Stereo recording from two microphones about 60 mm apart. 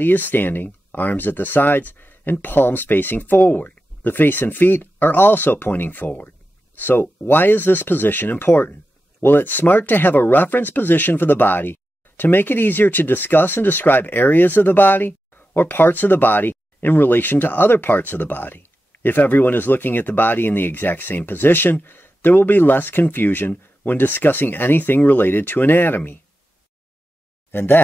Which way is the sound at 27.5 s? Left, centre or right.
Left.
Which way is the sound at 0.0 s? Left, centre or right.
Left.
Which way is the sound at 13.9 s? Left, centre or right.
Left.